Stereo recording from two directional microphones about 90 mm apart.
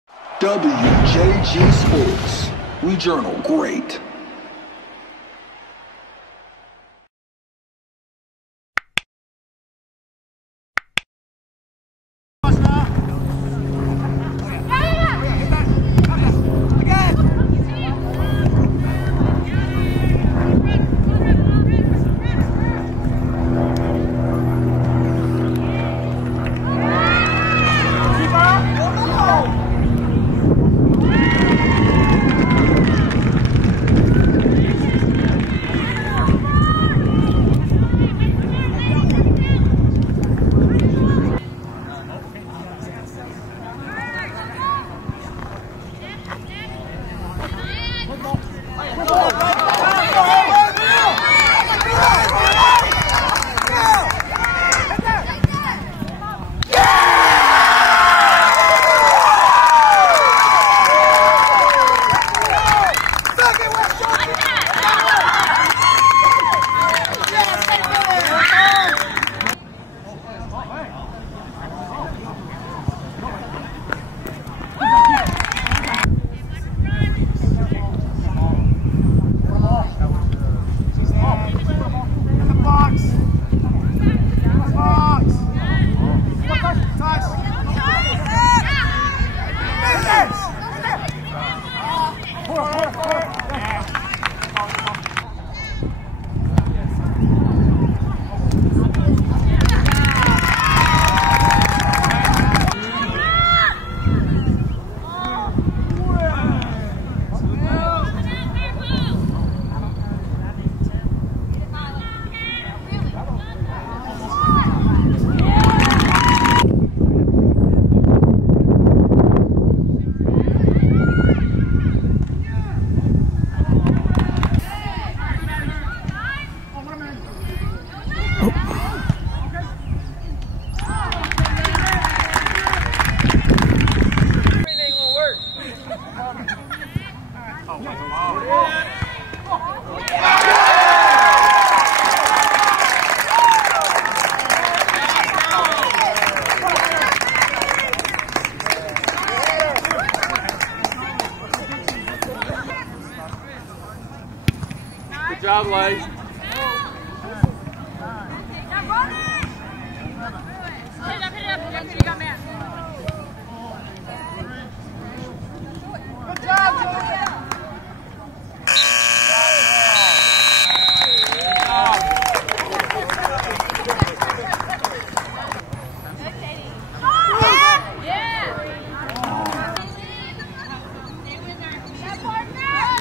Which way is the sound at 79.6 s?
40° left (ahead or behind).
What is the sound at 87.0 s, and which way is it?
Vehicle, 35° left (ahead or behind).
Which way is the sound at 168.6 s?
40° left (ahead or behind).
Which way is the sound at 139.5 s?
30° right (ahead or behind).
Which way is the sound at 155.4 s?
35° right (ahead or behind).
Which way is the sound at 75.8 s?
20° left (ahead or behind).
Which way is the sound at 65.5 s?
35° left (ahead or behind).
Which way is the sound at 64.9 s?
35° left (ahead or behind).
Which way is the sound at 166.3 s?
35° right (ahead or behind).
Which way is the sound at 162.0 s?
Centre (ahead or behind).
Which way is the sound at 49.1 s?
35° left (ahead or behind).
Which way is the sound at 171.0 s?
40° right (ahead or behind).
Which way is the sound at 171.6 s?
35° right (ahead or behind).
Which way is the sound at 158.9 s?
30° left (ahead or behind).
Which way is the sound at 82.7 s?
35° left (ahead or behind).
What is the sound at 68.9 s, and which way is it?
Crowd, 35° left (ahead or behind).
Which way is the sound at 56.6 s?
25° left (ahead or behind).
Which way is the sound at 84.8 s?
35° left (ahead or behind).